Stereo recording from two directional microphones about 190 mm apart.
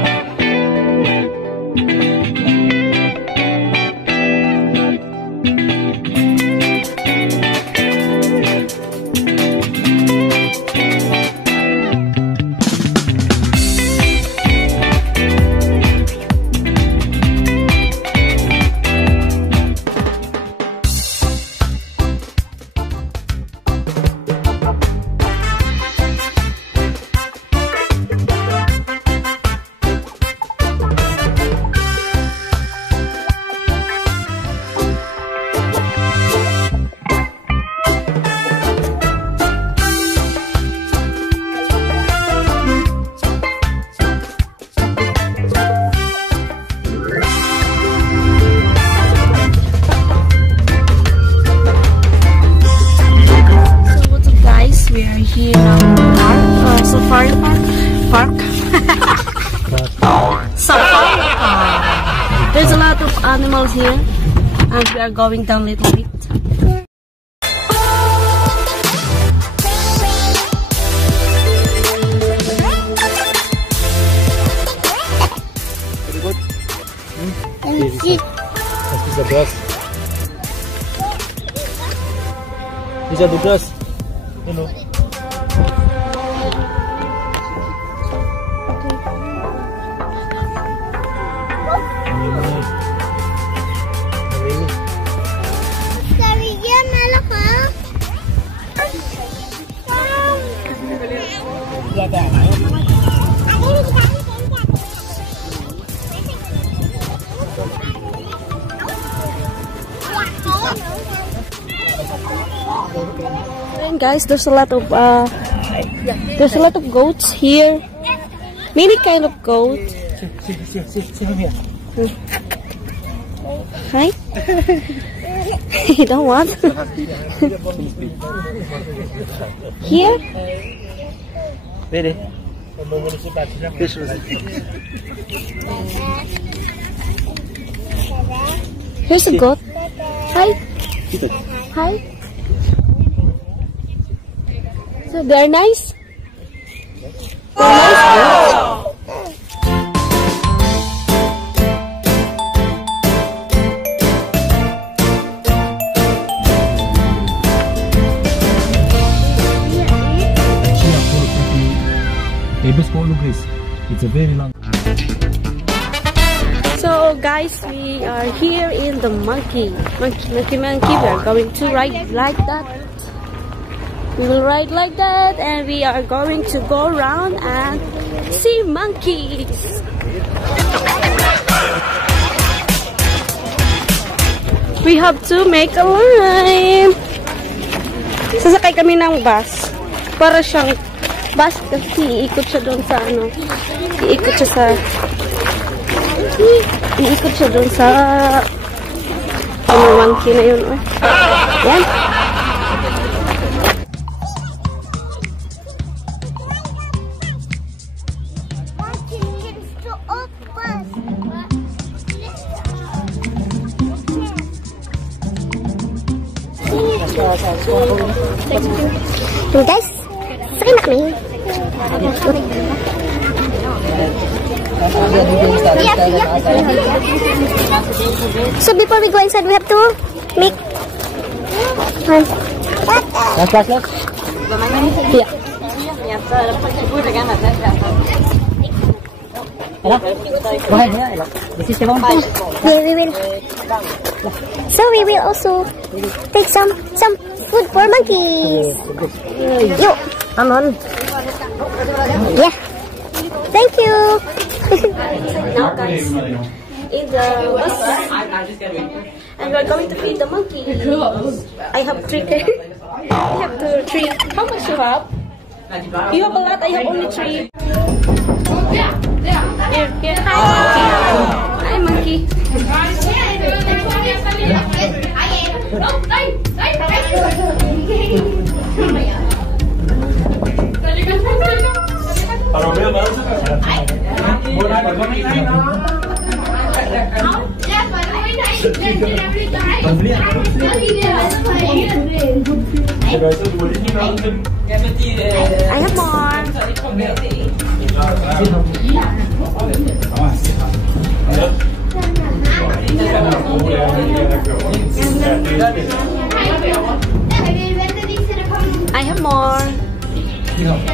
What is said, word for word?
There's a lot of animals here, and we are going down a little bit. Das ist der Bus. Bisa tugas. Hello. And guys, there's a lot of uh, there's a lot of goats here. Many kind of goat. Hi. You don't want here. Ready? Here's a goat. Hi. Hi. So they're nice. They're nice. It's a very long. So guys, we are here in the monkey, monkey, monkey, monkey. We are going to ride like that. We will ride like that, and we are going to go around and see monkeys. We have to make a line. Sasakay kami ng bus. Para siyang bus kasi iikot siya doon sa ano. Iikot siya sa... Iikot siya doon sa... Ano, monkey na yun. Oh. Yan. So guys, sakay na kami. So before we go inside, we have to make one. Last, last, last. Yeah. Hello? Go ahead, yeah. This is the one. Yeah, we will. So we will also take some some food for monkeys. Yo, come on. Yeah. Thank you. Now guys, in the bus, and we are going to feed the monkeys. I have three. I have two, three. How much you have? You have a lot. I have only three. Yeah, yeah. Here, here. Hi, monkey. Hi, I have more. I have more.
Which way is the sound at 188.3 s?
Centre (ahead or behind).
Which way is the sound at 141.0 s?
40° right (ahead or behind).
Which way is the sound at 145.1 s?
25° left (ahead or behind).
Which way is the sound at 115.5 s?
Centre (ahead or behind).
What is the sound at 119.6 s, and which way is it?
Speech, 35° left (ahead or behind).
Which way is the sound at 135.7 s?
35° right (ahead or behind).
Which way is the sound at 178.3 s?
5° right (ahead or behind).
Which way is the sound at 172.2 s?
15° left (ahead or behind).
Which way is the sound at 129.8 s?
30° left (ahead or behind).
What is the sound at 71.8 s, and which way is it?
Music, centre (ahead or behind).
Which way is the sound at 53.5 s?
Centre (ahead or behind).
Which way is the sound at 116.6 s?
25° left (ahead or behind).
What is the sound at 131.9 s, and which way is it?
Speech, 10° left (ahead or behind).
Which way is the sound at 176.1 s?
15° right (ahead or behind).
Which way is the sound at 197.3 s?
Centre (ahead or behind).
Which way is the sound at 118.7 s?
30° left (ahead or behind).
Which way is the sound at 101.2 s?
30° right (ahead or behind).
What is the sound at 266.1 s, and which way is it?
A woman's voice, 35° left (ahead or behind).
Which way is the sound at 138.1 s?
35° right (ahead or behind).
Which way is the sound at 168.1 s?
10° right (ahead or behind).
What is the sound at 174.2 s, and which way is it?
Child singing, 20° left (ahead or behind).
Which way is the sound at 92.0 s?
Centre (ahead or behind).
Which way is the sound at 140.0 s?
40° right (ahead or behind).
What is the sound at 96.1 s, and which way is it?
Child singing, 40° left (ahead or behind).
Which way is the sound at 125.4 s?
30° left (ahead or behind).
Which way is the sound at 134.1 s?
50° right (ahead or behind).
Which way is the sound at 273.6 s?
Centre (ahead or behind).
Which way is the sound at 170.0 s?
Centre (ahead or behind).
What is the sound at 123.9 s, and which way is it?
Speech, 40° left (ahead or behind).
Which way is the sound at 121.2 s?
35° left (ahead or behind).